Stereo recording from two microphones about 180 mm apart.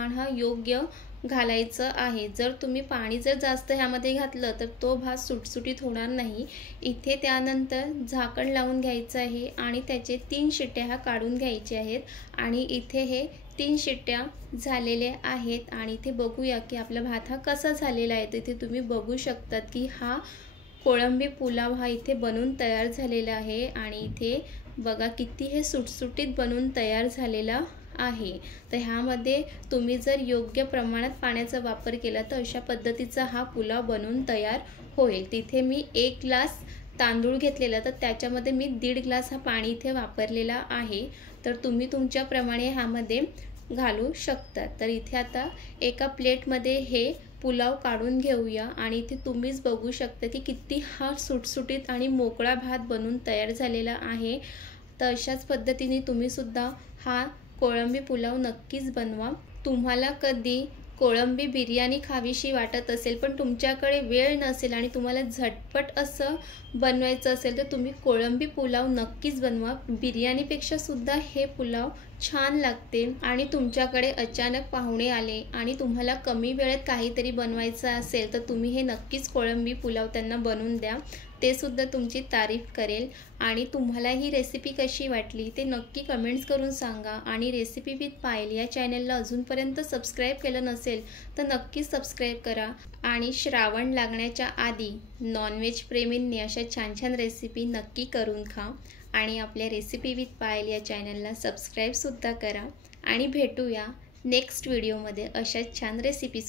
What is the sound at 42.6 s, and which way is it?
A woman's voice, 50° left (ahead or behind).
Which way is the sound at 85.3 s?
50° left (ahead or behind).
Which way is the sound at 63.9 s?
50° left (ahead or behind).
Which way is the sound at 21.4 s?
50° left (ahead or behind).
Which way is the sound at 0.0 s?
50° left (ahead or behind).